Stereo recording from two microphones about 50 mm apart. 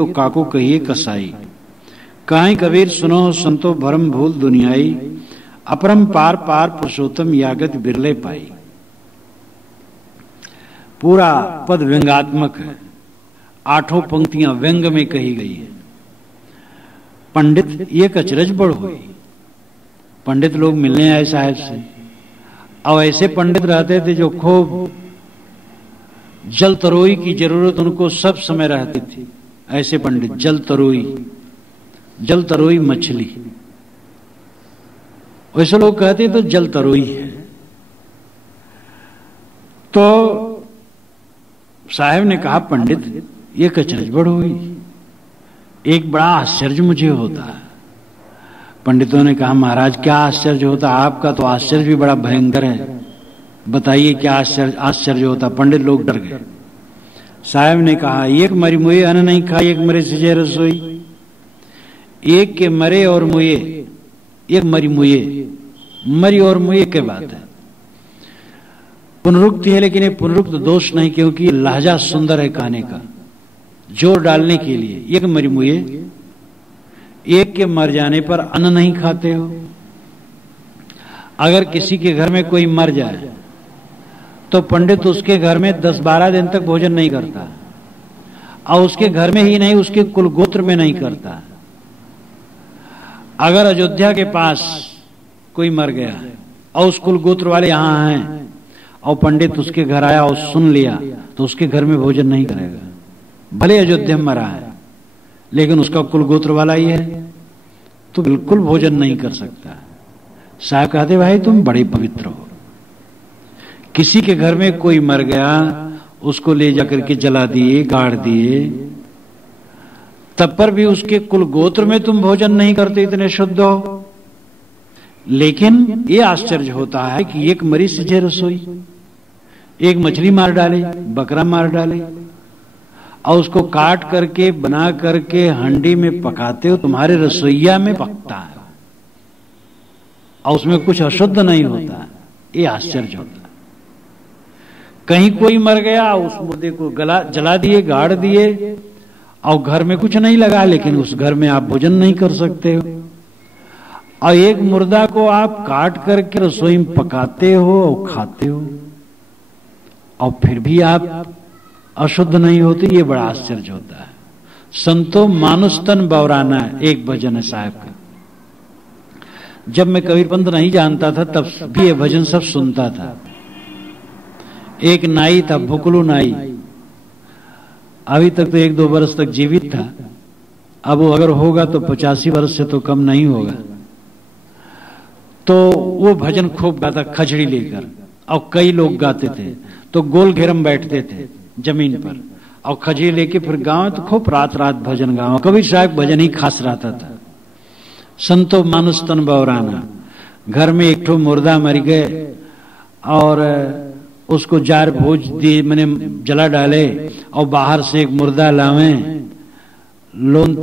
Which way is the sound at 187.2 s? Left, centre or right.
Right.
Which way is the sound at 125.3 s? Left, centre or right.
Right.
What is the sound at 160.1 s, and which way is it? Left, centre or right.
A man's voice, right.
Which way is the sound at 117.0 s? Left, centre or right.
Right.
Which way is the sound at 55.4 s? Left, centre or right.
Right.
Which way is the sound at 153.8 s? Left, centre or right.
Right.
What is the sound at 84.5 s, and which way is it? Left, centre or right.
A man's voice, right.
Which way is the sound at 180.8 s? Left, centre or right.
Centre.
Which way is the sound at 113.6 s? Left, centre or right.
Right.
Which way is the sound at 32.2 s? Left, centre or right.
Right.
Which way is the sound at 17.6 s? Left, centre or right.
Right.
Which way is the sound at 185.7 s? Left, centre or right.
Right.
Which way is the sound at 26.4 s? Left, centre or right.
Right.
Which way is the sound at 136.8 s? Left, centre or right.
Right.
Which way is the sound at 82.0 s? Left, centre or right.
Right.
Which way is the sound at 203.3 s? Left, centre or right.
Right.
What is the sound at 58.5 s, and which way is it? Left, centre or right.
A man's voice, right.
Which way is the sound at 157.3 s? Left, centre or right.
Left.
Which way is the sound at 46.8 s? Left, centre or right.
Right.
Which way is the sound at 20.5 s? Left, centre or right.
Right.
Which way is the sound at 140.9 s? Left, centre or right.
Left.